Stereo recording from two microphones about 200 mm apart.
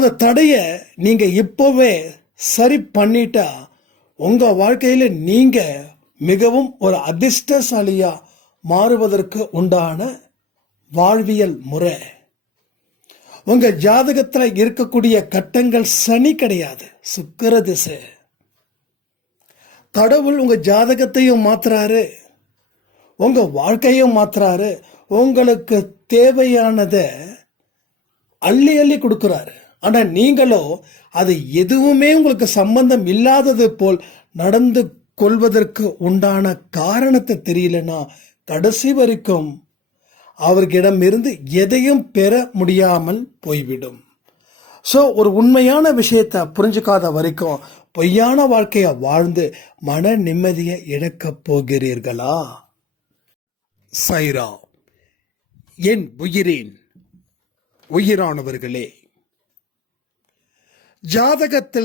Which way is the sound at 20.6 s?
45° left (ahead or behind).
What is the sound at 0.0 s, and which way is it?
Speech, 45° left (ahead or behind).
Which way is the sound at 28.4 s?
45° left (ahead or behind).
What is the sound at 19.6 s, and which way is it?
Speech, 45° left (ahead or behind).